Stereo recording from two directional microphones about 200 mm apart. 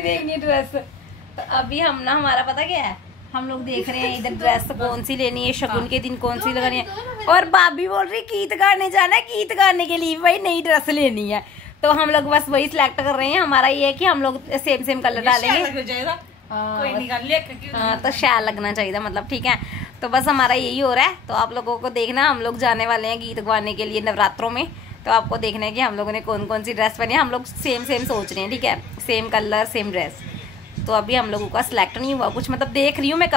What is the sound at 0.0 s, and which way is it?
A woman's voice, 40° left (ahead or behind).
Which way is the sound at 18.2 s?
Centre (ahead or behind).